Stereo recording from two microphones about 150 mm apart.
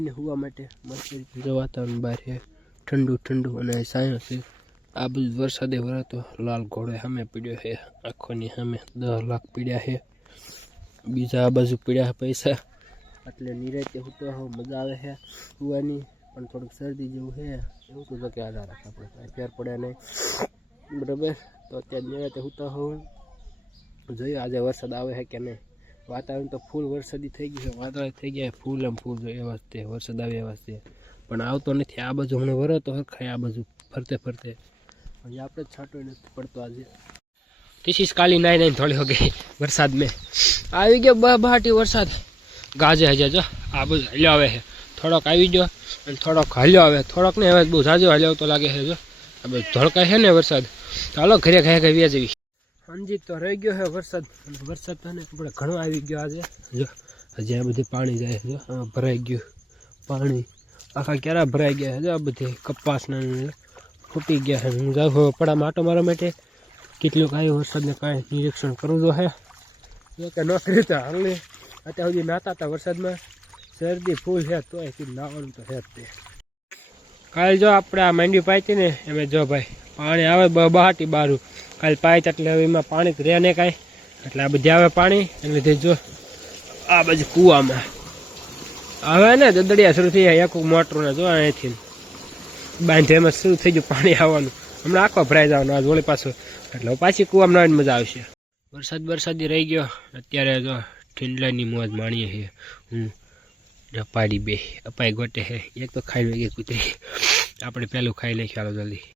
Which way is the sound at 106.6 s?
10° left (ahead or behind).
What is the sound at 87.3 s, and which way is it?
Speech, centre (ahead or behind).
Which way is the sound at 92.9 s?
15° right (ahead or behind).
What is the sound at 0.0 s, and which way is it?
Speech, 20° left (ahead or behind).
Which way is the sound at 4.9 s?
5° right (ahead or behind).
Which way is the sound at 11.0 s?
5° right (ahead or behind).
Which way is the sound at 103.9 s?
5° left (ahead or behind).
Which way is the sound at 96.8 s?
5° left (ahead or behind).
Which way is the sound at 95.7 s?
25° left (ahead or behind).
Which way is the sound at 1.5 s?
10° right (ahead or behind).